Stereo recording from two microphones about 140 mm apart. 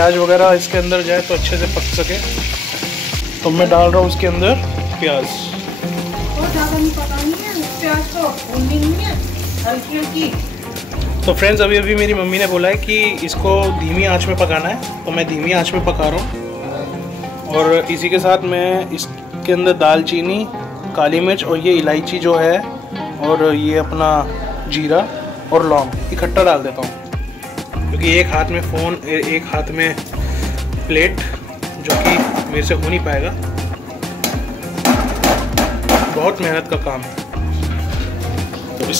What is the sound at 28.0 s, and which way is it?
Speech, 5° right (ahead or behind).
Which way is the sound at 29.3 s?
15° right (ahead or behind).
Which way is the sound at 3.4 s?
5° left (ahead or behind).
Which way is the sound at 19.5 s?
Centre (ahead or behind).